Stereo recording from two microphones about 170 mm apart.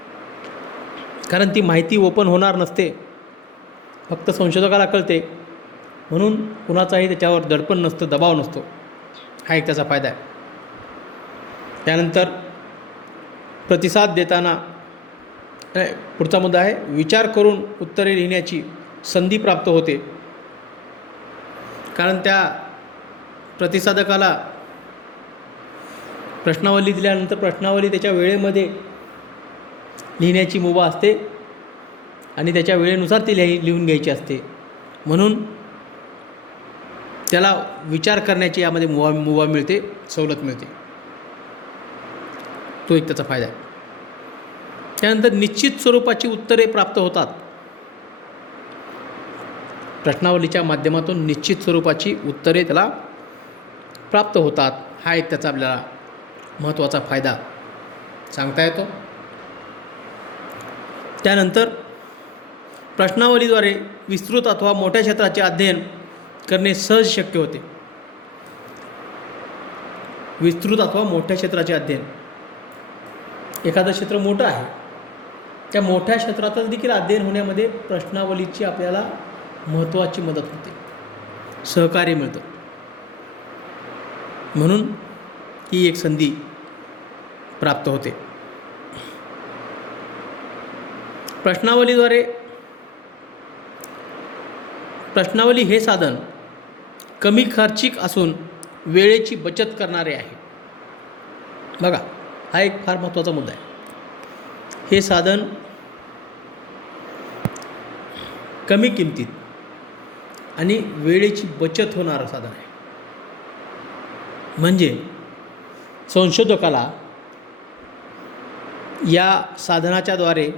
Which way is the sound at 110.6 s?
65° left (ahead or behind).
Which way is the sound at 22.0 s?
70° left (ahead or behind).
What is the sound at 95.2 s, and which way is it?
Speech, 75° left (ahead or behind).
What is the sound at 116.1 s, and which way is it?
Speech, 40° left (ahead or behind).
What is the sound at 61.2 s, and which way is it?
A man's voice, 70° left (ahead or behind).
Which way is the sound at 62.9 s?
75° left (ahead or behind).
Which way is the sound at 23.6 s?
70° left (ahead or behind).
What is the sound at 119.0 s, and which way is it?
A man's voice, 50° left (ahead or behind).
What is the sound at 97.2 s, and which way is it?
A man's voice, 75° left (ahead or behind).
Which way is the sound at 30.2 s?
45° left (ahead or behind).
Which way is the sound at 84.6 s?
70° left (ahead or behind).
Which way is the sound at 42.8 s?
70° left (ahead or behind).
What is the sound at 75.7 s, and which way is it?
A woman's voice, 60° left (ahead or behind).